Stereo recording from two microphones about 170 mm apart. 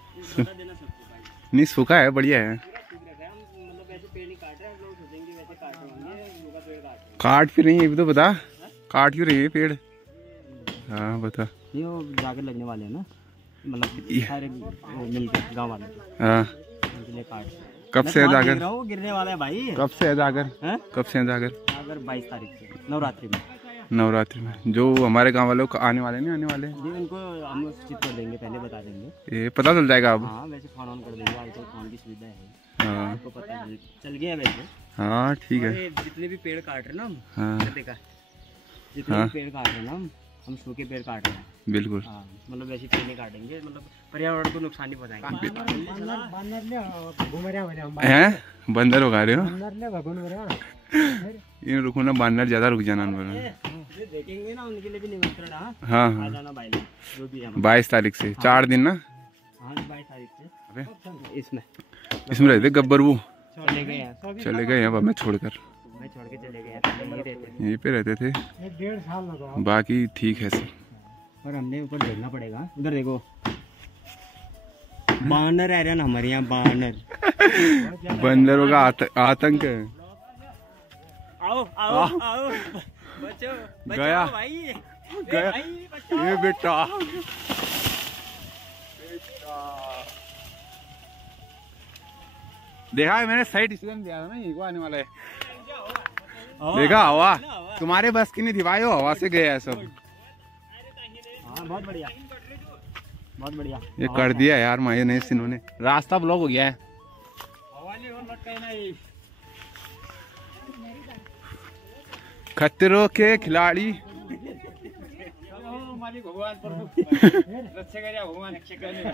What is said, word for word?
नहीं सूखा है, बढ़िया है। काट भी रही है, अभी तो बता काट क्यों रही है पेड़? हाँ बता। नहीं वो जाकर लगने वाले हैं ना, मतलब सारे मिलकर गाँव वाले। हाँ कब से है जाकर? गिरने वाला है भाई। कब से है जाकर? कब से है जाकर? जाकर बाईस तारीख से, नवरात्रि में। नवरात्रि में जो हमारे गांव वालों को आने वाले नहीं आने वाले जी, उनको हम सूचित कर देंगे, पहले बता देंगे। ये पता चल जाएगा अब? हाँ वैसे फोन ऑन कर देंगे, आज तो फोन की सुविधा है। हाँ आपको पता चल गया वैसे। हाँ ठीक है। जितने भी पेड़ काट रहे ना हम, हाँ देखा, जितने हाँ? भी पेड़ काट रहे ना हम हम सूखे पेड़ काट रहे हैं। बिल्कुल हाँ, मतलब वैसे पेड़ नहीं काटेंगे, मतलब पर्यावरण को नुकसान नहीं पहुंचाएंगे। हैं बंदर उगा रहे हो? ये रुको ना, बांदर ज्यादा रुक जाना। देखेंगे ना उनके लिए भी निमंत्रण। हाँ हाँ बाईस तारीख से चार दिन ना। हाँ बाईस तारीख से इसमें इसमें रहते गब्बर, वो चले गए चले गए अब हमें छोड़कर, मैं छोड़ के चले गए, यहीं पे रहते थे। डेढ़ साल लगा, बाकी ठीक है सर। पर हमने ऊपर देखना पड़ेगा। उधर देखो बानर आ रहे ना हमारे यहाँ, बानर बंदरों का आतंक है। आओ आओ आओ बचो गया भाई, गया ये बेटा। देखा है मैंने, सही डिसीजन दिया था ना, ये को आने वाला है। देखा हवा तुम्हारे बस की नहीं थी भाई, वो हवा से गया है सब। हाँ बहुत बढ़िया बहुत बढ़िया, ये कर दिया यार मायोनेज़ इन्होंने, रास्ता ब्लॉक हो गया है। खतरों के खिलाड़ी भगवान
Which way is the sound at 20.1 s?
30° left (ahead or behind).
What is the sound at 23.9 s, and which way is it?
Speech, centre (ahead or behind).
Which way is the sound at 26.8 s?
Centre (ahead or behind).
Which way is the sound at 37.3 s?
5° right (ahead or behind).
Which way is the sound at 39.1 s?
5° left (ahead or behind).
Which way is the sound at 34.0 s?
5° left (ahead or behind).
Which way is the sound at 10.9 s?
Centre (ahead or behind).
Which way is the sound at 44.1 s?
30° right (ahead or behind).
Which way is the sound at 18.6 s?
25° left (ahead or behind).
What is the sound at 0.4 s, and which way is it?
Speech, 5° left (ahead or behind).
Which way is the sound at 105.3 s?
10° left (ahead or behind).